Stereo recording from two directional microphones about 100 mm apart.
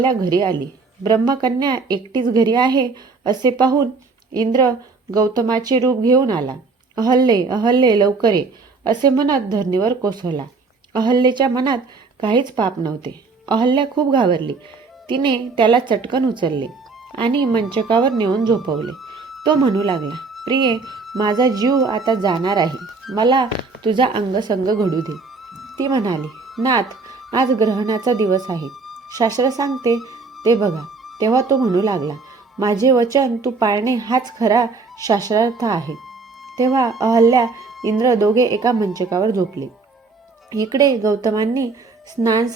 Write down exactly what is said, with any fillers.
घरी आली. ब्रह्मकन्या एकटीच घरी आहे असे पाहून इंद्र गौतमाचे रूप घेऊन आला. अहल्ये अहल्ये लवकर ये असे म्हणत धरणीवर कोसळला. अहल्येच्या मनात काहीच पाप नव्हते. अहल्या खूप घाबरली. तिने त्याला चटकन उचलले आणि मंचकावर नेऊन झोपवले. तो म्हणू लागला, प्रिये, माझा जीव आता जाणार आहे. मला तुझा अंगसंग घडू दे. ती म्हणाली, नाथ, आज ग्रहणाचा दिवस आहे. शास्त्र सांगते ते बघा. तेव्हा तो म्हणू लागला, माझे वचन तू पाळणे हाच खरा शास्त्रार्थ आहे. तेव्हा अहल्या इंद्र दोघे एका मंचकावर झोपले. इकडे गौतमांनी स्नान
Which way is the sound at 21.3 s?
40° right (ahead or behind).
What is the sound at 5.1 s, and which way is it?
Speech, 40° right (ahead or behind).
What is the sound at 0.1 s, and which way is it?
Speech, 45° right (ahead or behind).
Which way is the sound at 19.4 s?
45° right (ahead or behind).